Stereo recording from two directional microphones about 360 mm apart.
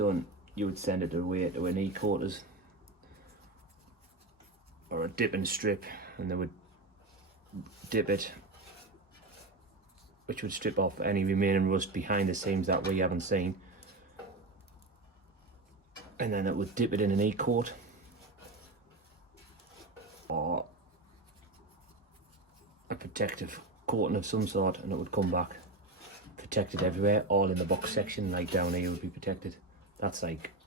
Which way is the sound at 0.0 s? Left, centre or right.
Right.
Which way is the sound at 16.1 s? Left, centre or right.
Right.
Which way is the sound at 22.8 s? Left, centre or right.
Right.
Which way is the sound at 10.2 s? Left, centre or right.
Right.